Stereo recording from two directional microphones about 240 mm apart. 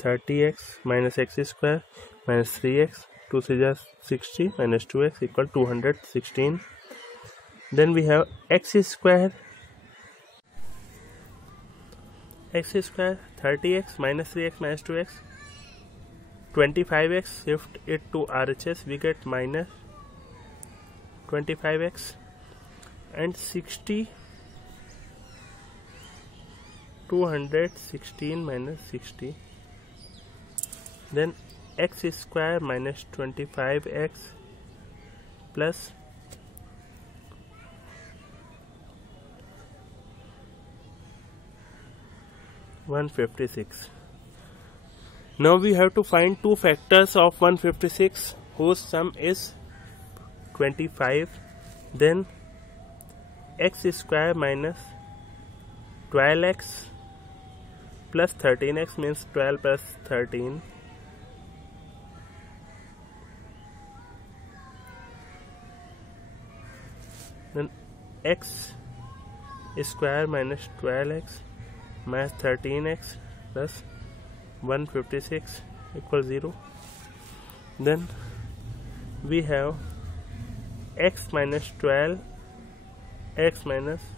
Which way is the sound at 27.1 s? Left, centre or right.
Centre.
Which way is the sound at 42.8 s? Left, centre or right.
Centre.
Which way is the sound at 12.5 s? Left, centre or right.
Centre.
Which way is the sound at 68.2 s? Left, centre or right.
Centre.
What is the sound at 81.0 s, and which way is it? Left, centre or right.
Speech, centre.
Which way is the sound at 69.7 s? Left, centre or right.
Centre.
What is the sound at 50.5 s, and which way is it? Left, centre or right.
Speech, centre.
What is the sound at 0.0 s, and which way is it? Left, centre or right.
Speech, centre.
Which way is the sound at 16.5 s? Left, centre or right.
Centre.